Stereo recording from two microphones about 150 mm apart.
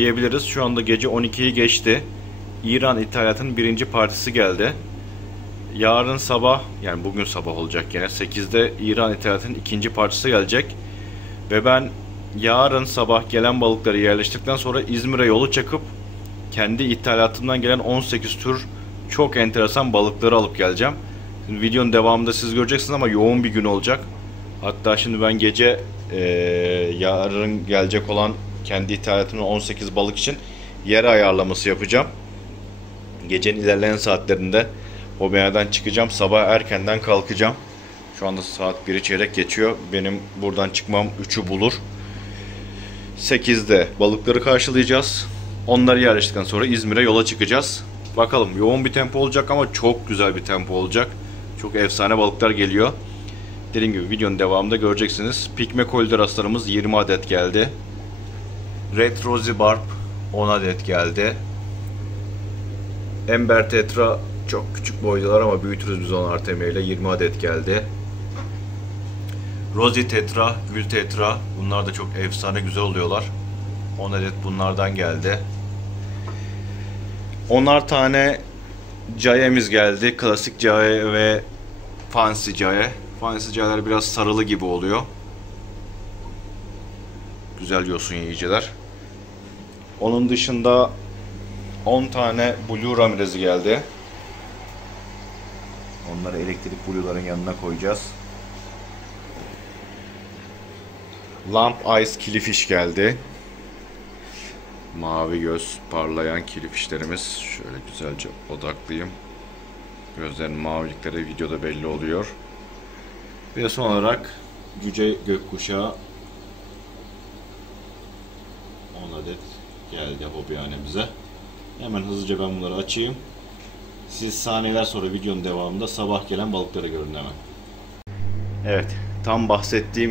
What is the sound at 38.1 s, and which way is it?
Speech, 10° right (ahead or behind).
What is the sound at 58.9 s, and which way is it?
A man's voice, 15° left (ahead or behind).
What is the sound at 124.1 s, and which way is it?
Speech, 50° right (ahead or behind).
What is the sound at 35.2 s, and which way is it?
Speech, 10° right (ahead or behind).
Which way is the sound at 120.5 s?
45° right (ahead or behind).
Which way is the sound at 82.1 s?
5° left (ahead or behind).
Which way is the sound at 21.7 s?
10° left (ahead or behind).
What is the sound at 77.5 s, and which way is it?
A man's voice, 5° left (ahead or behind).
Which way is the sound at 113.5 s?
25° right (ahead or behind).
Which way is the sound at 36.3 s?
10° right (ahead or behind).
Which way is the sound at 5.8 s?
10° left (ahead or behind).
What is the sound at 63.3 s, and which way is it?
A man's voice, 15° left (ahead or behind).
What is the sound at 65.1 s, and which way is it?
Speech, 15° left (ahead or behind).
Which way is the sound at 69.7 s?
5° left (ahead or behind).